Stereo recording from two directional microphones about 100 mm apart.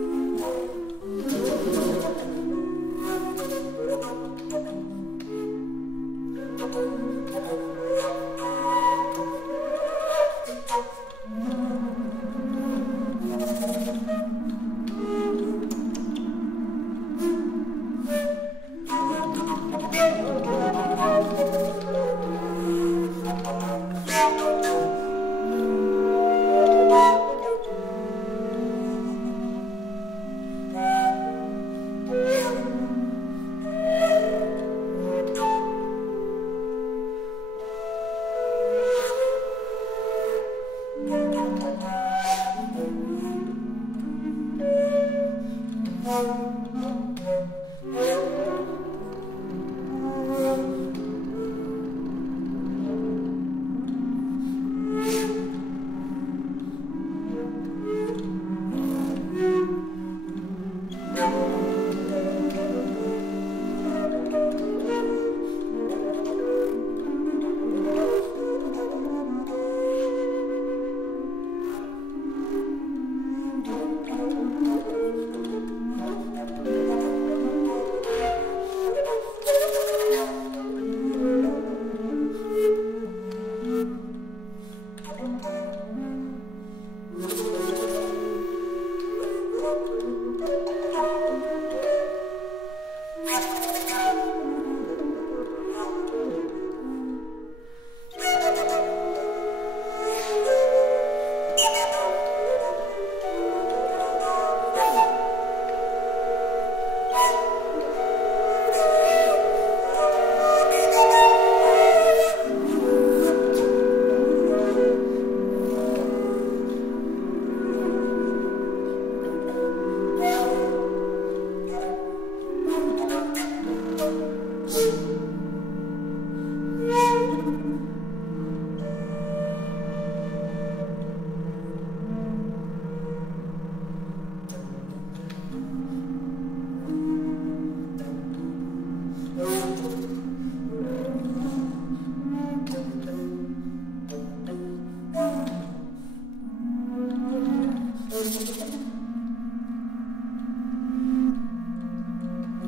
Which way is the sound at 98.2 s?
30° left (ahead or behind).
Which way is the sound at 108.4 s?
25° left (ahead or behind).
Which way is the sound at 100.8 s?
Centre (ahead or behind).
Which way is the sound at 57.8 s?
5° left (ahead or behind).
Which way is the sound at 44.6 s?
20° left (ahead or behind).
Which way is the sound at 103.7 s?
25° left (ahead or behind).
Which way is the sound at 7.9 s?
20° left (ahead or behind).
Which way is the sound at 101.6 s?
25° left (ahead or behind).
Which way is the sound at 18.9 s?
20° left (ahead or behind).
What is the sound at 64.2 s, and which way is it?
Music, 20° left (ahead or behind).